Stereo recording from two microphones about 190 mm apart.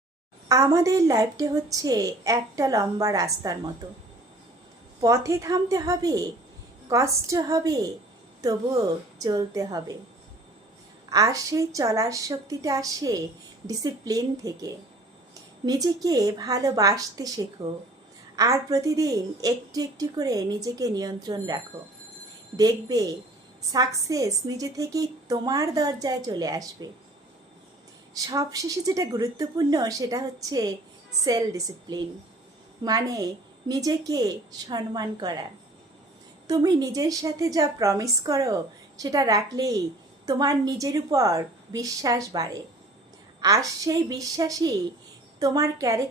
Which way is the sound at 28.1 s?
20° right (ahead or behind).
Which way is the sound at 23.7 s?
15° right (ahead or behind).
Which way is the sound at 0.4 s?
15° right (ahead or behind).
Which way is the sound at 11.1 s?
15° right (ahead or behind).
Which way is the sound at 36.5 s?
20° right (ahead or behind).